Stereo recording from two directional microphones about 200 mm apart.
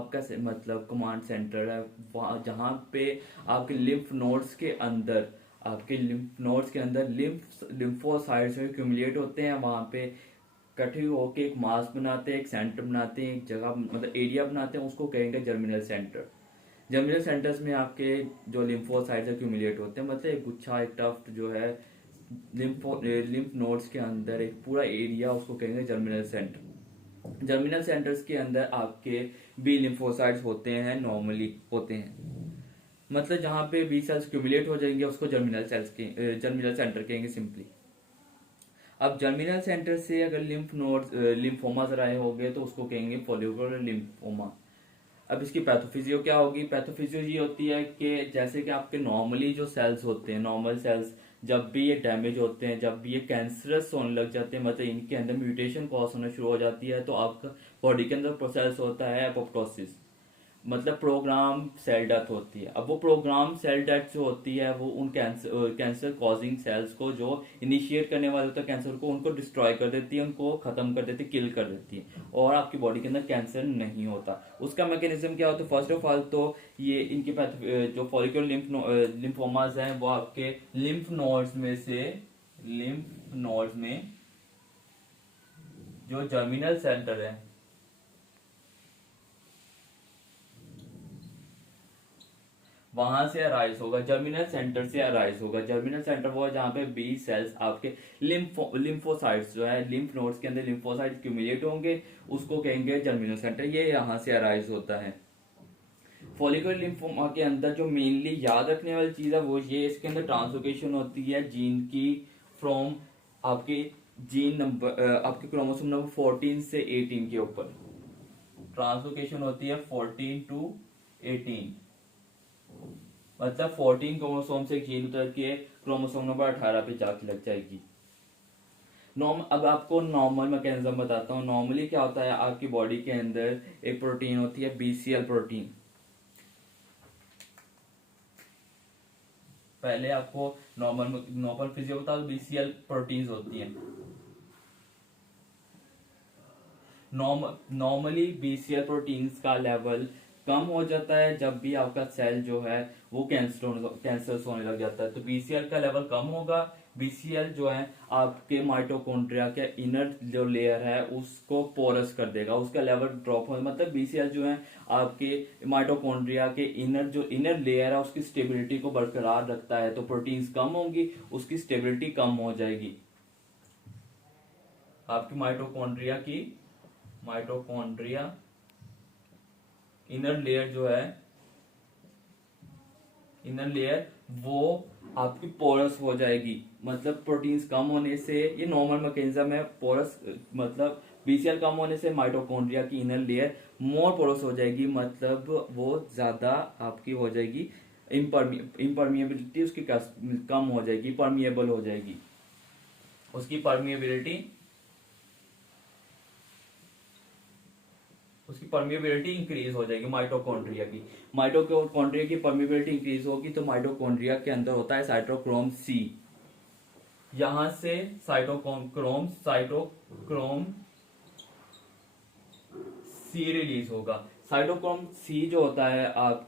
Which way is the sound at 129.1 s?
40° right (ahead or behind).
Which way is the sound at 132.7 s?
40° right (ahead or behind).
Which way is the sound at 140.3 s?
15° right (ahead or behind).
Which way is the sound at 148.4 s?
25° right (ahead or behind).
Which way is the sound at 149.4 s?
40° right (ahead or behind).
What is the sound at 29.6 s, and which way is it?
Speech, 45° right (ahead or behind).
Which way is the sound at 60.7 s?
40° right (ahead or behind).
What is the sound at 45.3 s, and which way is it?
Speech, 50° right (ahead or behind).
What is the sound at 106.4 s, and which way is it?
Speech, 40° right (ahead or behind).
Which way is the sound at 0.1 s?
50° right (ahead or behind).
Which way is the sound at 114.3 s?
45° right (ahead or behind).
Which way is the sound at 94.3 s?
35° right (ahead or behind).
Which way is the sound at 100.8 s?
40° right (ahead or behind).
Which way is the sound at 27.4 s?
50° right (ahead or behind).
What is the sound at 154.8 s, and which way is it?
Speech, 15° right (ahead or behind).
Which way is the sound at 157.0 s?
20° right (ahead or behind).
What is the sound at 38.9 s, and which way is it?
Speech, 50° right (ahead or behind).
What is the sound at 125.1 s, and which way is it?
Speech, 35° right (ahead or behind).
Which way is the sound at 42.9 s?
45° right (ahead or behind).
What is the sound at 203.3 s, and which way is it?
Speech, 10° right (ahead or behind).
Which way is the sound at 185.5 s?
35° right (ahead or behind).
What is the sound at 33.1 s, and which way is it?
Speech, 50° right (ahead or behind).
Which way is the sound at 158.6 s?
45° right (ahead or behind).